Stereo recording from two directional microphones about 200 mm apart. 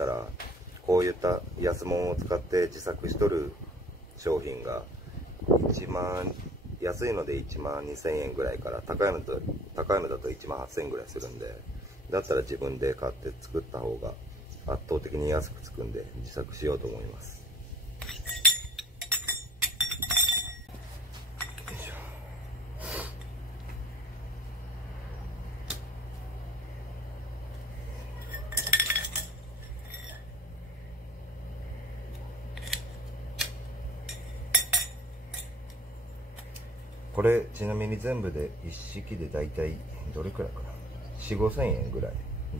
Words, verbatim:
だからこういった安物を使って自作しとる商品がいちまん、安いのでいちまんにせんえんぐらいから高いのと高いのだといちまんはっせんえんぐらいするんで、だったら自分で買って作った方が圧倒的に安くつくんで自作しようと思います。これちなみに全部で一式でだいたいどれくらいかな、よん、ごせんえんぐらい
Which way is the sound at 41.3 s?
5° right (ahead or behind).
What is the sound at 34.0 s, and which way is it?
Clink, centre (ahead or behind).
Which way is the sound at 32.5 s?
Centre (ahead or behind).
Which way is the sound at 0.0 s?
15° right (ahead or behind).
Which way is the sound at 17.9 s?
5° left (ahead or behind).